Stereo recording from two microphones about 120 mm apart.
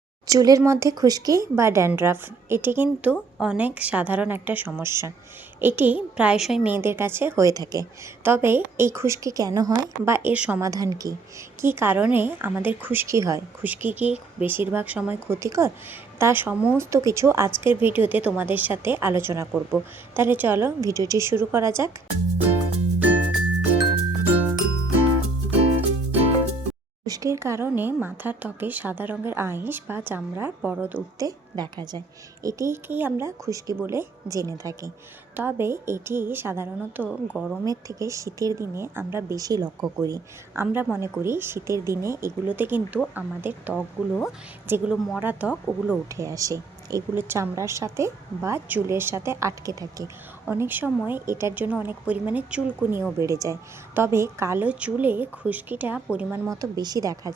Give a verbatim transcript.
চুলের মধ্যে খুশকি বা ড্যান্ড্রাফ এটি কিন্তু অনেক সাধারণ একটা সমস্যা। এটি প্রায়শই মেয়েদের কাছে হয়ে থাকে। তবে এই খুশকি কেন হয় বা এর সমাধান কি কী কারণে আমাদের খুশকি হয়, খুশকি কি বেশিরভাগ সময় ক্ষতিকর, তা সমস্ত কিছু আজকের ভিডিওতে তোমাদের সাথে আলোচনা করব। তাহলে চলো ভিডিওটি শুরু করা যাক। খুশকির কারণে মাথার ত্বকে সাদা রঙের আঁশ বা চামড়ার পরত উঠতে দেখা যায়। এটিকেই আমরা খুশকি বলে জেনে থাকি। তবে এটি সাধারণত গরমের থেকে শীতের দিনে আমরা বেশি লক্ষ্য করি। আমরা মনে করি শীতের দিনে এগুলোতে কিন্তু আমাদের ত্বকগুলো, যেগুলো মরা ত্বক, ওগুলো উঠে আসে, এগুলো চামড়ার সাথে বা চুলের সাথে আটকে থাকে। অনেক সময় এটার জন্য অনেক পরিমাণে চুলকুনিও বেড়ে যায়। তবে কালো চুলে খুশকিটা পরিমাণ মতো বেশি দেখা যায়।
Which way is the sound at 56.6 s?
35° right (ahead or behind).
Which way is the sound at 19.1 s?
25° right (ahead or behind).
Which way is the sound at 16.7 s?
25° right (ahead or behind).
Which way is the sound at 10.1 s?
15° right (ahead or behind).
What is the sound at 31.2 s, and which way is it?
A woman's voice, 30° right (ahead or behind).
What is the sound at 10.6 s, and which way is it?
A woman's voice, 30° right (ahead or behind).